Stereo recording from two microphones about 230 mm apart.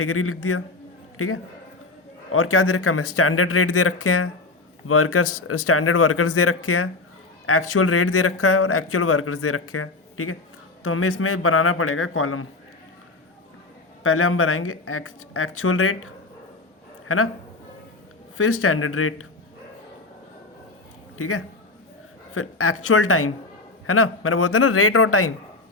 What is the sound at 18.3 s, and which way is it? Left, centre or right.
Speech, left.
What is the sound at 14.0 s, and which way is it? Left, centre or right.
Speech, left.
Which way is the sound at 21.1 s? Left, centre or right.
Left.